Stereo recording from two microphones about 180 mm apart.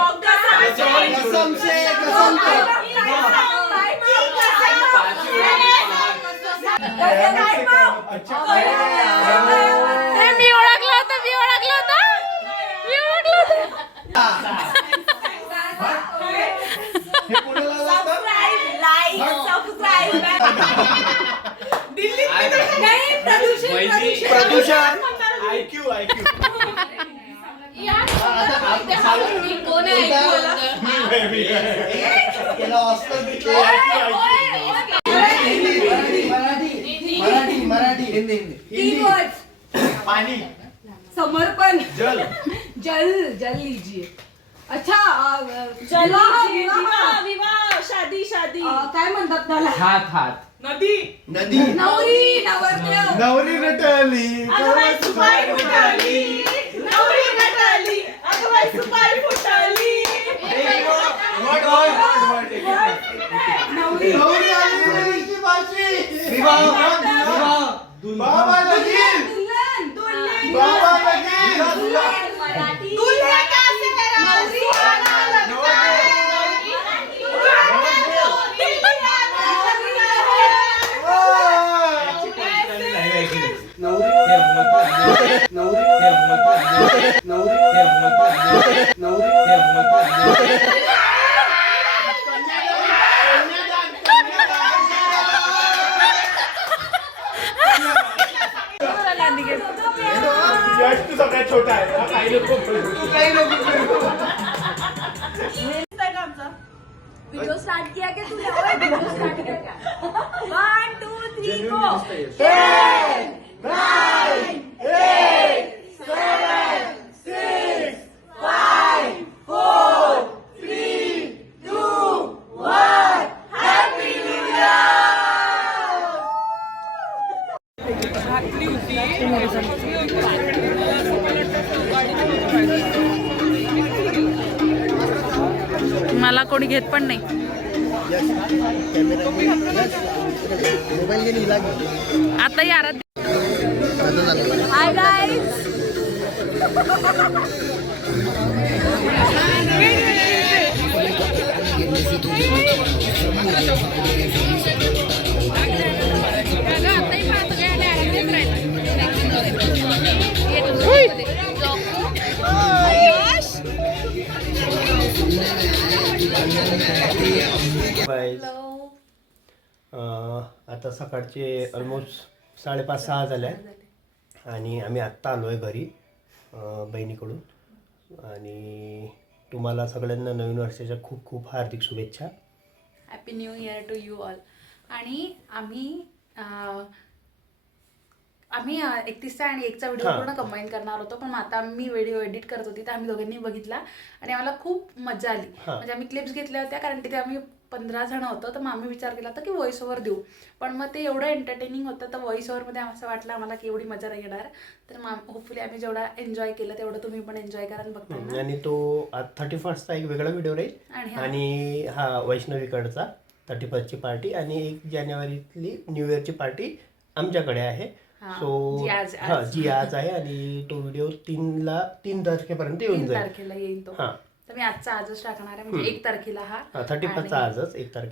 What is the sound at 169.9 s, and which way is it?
Speech, 10° right (ahead or behind).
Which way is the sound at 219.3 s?
10° right (ahead or behind).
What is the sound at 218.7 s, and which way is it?
A woman's voice, 20° left (ahead or behind).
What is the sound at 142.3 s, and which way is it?
Speech, 5° right (ahead or behind).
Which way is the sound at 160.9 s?
30° right (ahead or behind).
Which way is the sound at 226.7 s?
10° right (ahead or behind).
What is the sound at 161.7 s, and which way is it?
Chatter, 50° right (ahead or behind).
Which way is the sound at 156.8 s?
65° right (ahead or behind).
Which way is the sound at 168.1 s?
10° right (ahead or behind).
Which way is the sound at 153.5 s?
80° right.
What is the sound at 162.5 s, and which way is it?
Music, 40° right (ahead or behind).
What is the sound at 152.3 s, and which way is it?
Music, 80° right.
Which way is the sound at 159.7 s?
85° right.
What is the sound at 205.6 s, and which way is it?
A woman's voice, 20° left (ahead or behind).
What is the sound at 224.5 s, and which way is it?
A woman's voice, 20° left (ahead or behind).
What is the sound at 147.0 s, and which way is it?
Speech, 30° left (ahead or behind).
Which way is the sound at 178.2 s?
10° right (ahead or behind).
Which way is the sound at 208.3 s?
10° right (ahead or behind).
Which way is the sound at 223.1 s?
20° left (ahead or behind).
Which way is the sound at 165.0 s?
30° right (ahead or behind).